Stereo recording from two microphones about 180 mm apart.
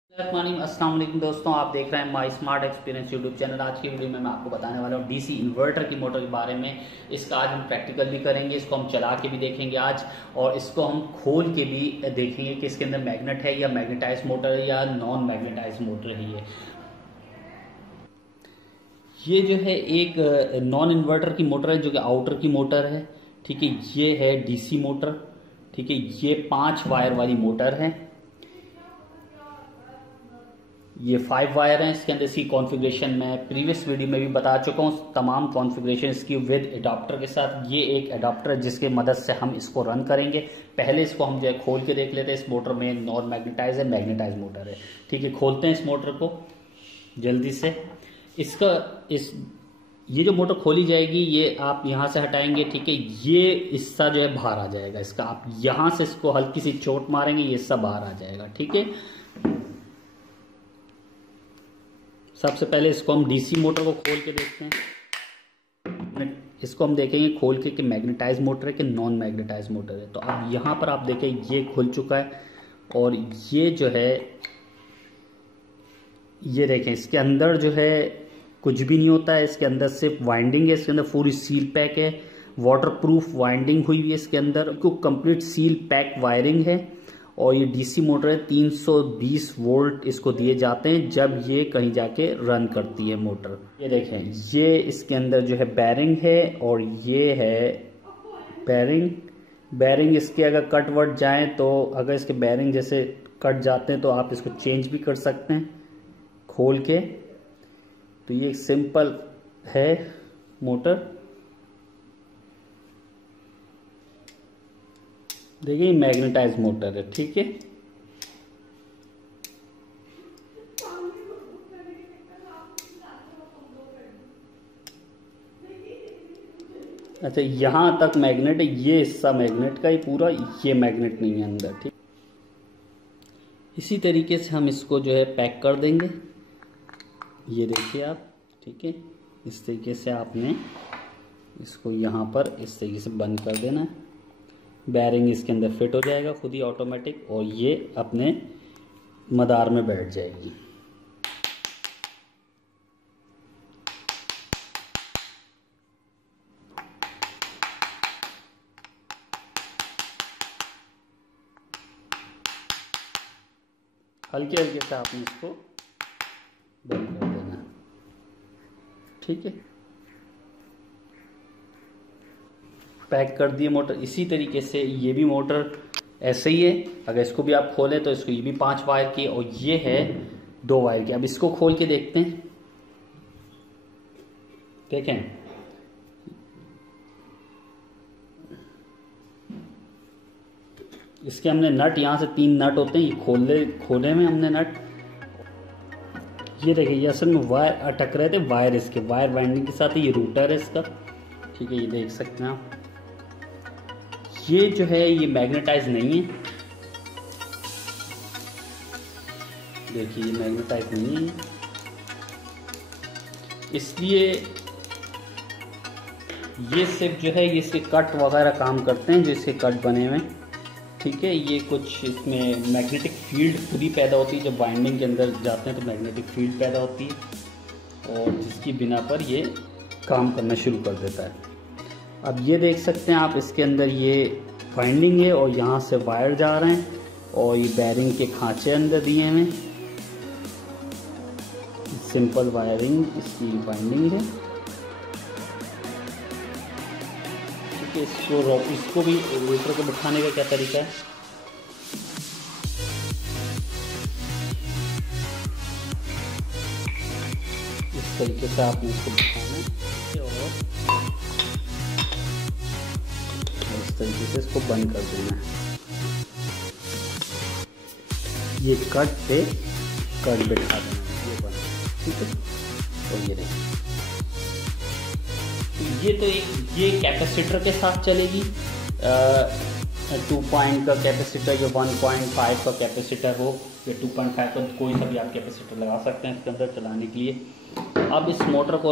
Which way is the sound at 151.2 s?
15° left (ahead or behind).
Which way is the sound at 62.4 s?
30° left (ahead or behind).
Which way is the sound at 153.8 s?
10° left (ahead or behind).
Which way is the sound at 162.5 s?
5° left (ahead or behind).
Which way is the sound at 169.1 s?
20° left (ahead or behind).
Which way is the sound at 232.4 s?
20° left (ahead or behind).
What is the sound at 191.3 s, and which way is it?
Speech, 30° left (ahead or behind).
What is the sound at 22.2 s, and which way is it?
Speech, 25° left (ahead or behind).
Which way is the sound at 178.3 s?
25° left (ahead or behind).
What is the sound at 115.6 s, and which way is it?
Speech, 25° left (ahead or behind).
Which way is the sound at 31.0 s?
20° left (ahead or behind).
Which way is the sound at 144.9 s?
30° left (ahead or behind).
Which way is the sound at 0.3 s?
25° left (ahead or behind).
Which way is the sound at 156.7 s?
20° left (ahead or behind).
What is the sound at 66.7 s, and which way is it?
Speech, 20° left (ahead or behind).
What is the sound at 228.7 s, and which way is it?
Speech, 40° left (ahead or behind).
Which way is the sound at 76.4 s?
20° left (ahead or behind).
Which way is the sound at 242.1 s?
20° left (ahead or behind).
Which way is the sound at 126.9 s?
25° left (ahead or behind).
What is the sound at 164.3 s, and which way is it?
Speech, 25° left (ahead or behind).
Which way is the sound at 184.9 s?
35° left (ahead or behind).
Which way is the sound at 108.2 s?
15° left (ahead or behind).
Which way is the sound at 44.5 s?
20° left (ahead or behind).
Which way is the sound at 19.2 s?
25° left (ahead or behind).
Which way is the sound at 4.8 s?
15° left (ahead or behind).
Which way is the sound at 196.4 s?
25° left (ahead or behind).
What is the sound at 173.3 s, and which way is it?
Speech, 25° left (ahead or behind).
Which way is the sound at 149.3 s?
30° left (ahead or behind).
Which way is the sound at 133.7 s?
30° left (ahead or behind).